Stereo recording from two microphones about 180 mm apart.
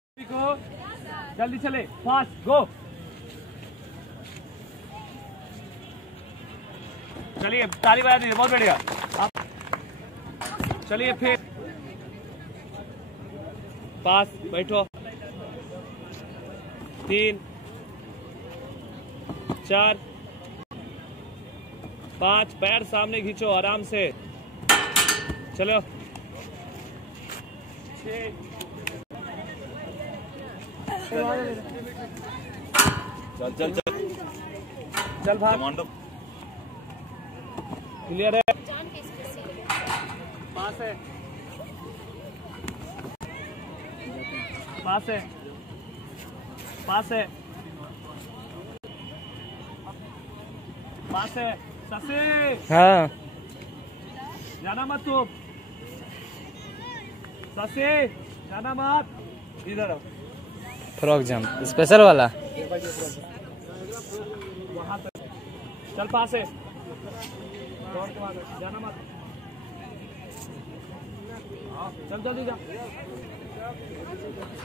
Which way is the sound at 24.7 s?
Centre (ahead or behind).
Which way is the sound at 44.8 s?
50° left (ahead or behind).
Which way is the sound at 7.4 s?
85° left.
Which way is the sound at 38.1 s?
50° right (ahead or behind).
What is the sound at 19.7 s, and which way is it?
Speech, 70° left (ahead or behind).